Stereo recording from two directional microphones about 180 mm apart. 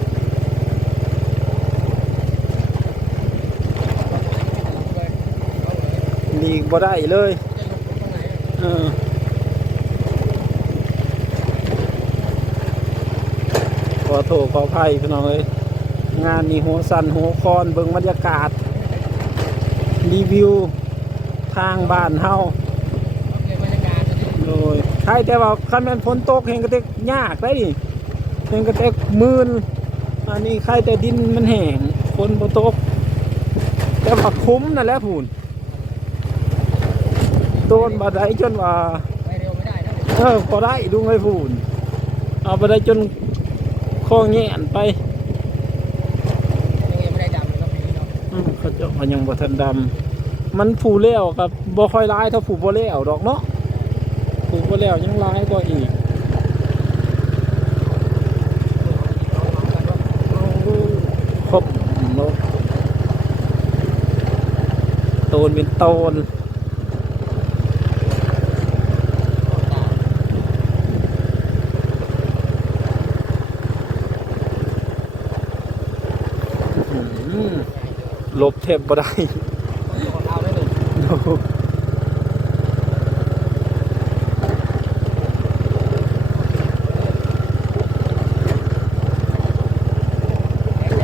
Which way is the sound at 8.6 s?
20° right (ahead or behind).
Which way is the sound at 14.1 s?
15° right (ahead or behind).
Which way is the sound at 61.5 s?
15° right (ahead or behind).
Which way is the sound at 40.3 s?
15° right (ahead or behind).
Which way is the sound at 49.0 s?
15° right (ahead or behind).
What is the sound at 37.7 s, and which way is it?
Speech, 10° right (ahead or behind).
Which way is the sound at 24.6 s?
15° right (ahead or behind).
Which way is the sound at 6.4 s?
15° right (ahead or behind).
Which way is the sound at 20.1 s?
20° right (ahead or behind).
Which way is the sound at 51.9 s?
20° right (ahead or behind).